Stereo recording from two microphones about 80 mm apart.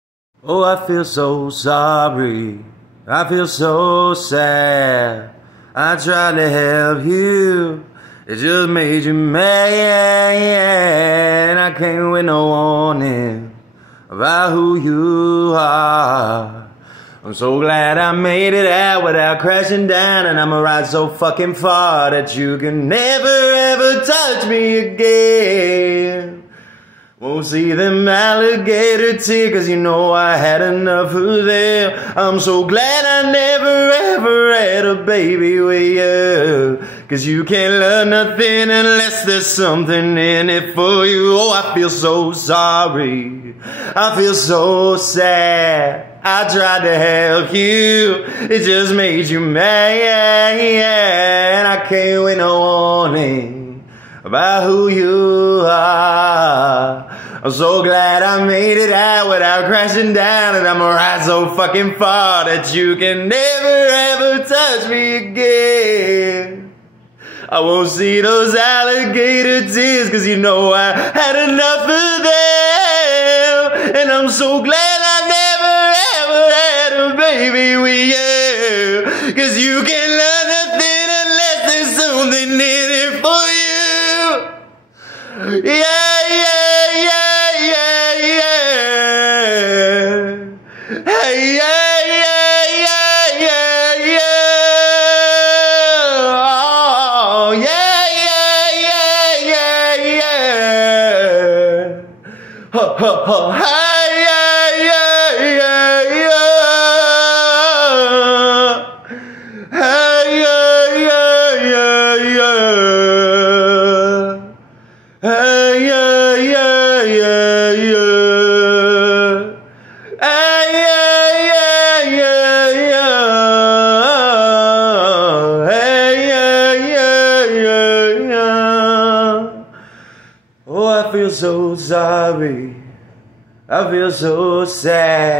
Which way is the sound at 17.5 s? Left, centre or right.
Centre.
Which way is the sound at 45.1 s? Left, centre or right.
Left.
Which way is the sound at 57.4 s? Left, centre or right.
Left.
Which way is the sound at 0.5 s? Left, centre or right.
Left.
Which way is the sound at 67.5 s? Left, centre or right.
Centre.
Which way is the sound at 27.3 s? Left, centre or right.
Left.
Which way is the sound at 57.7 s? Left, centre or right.
Left.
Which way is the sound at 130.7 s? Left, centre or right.
Left.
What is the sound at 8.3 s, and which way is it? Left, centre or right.
Speech, left.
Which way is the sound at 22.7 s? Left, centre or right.
Left.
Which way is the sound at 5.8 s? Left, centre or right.
Left.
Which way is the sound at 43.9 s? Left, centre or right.
Left.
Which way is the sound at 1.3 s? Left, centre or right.
Left.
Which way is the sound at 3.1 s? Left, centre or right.
Left.